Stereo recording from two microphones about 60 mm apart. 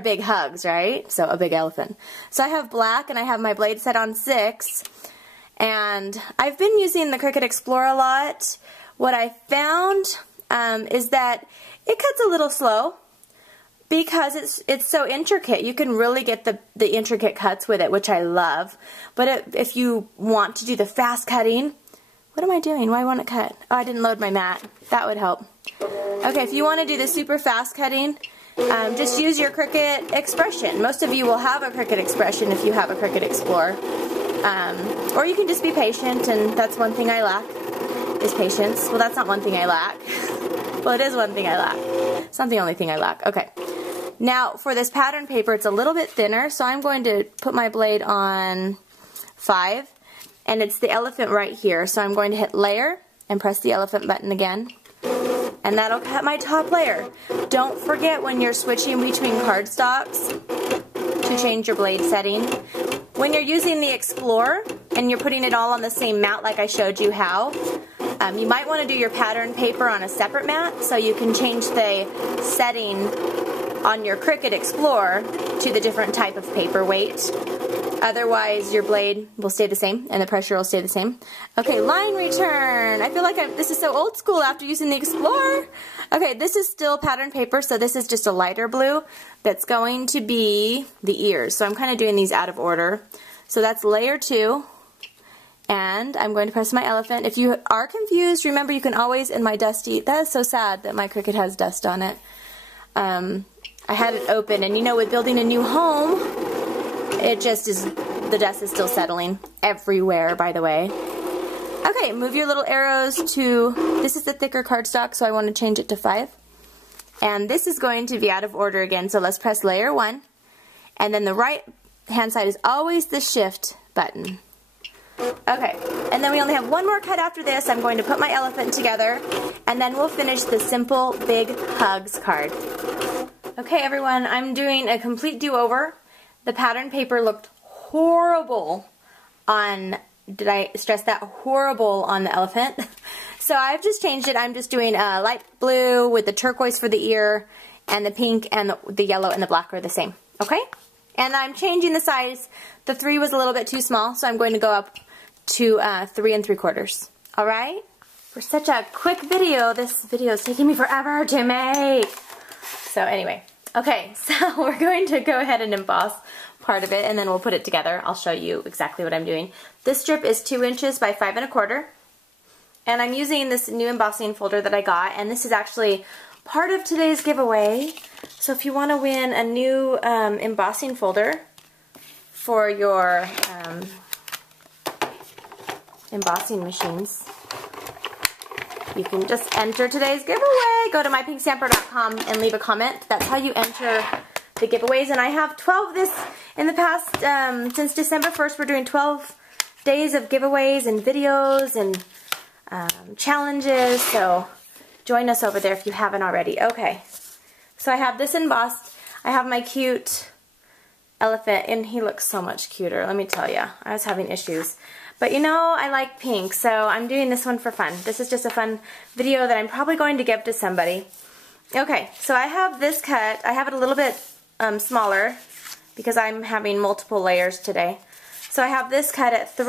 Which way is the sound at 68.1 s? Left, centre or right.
Right.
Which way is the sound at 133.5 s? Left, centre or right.
Centre.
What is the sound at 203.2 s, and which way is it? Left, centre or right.
Speech, centre.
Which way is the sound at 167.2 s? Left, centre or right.
Left.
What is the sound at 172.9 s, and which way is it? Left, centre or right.
A woman's voice, left.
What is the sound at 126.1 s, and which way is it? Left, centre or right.
A woman's voice, right.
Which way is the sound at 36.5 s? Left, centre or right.
Right.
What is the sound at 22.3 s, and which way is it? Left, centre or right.
Speech, right.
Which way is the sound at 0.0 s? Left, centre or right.
Right.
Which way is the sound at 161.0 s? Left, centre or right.
Centre.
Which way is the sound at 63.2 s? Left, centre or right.
Right.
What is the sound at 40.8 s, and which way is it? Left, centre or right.
A woman's voice, right.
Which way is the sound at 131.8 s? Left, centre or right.
Right.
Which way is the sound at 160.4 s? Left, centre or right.
Centre.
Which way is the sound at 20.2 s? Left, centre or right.
Right.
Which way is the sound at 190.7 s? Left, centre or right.
Right.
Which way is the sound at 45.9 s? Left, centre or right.
Right.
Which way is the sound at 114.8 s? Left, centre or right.
Right.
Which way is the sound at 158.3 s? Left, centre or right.
Right.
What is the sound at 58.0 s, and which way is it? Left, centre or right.
Speech, right.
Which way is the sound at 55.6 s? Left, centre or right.
Right.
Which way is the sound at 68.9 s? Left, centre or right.
Right.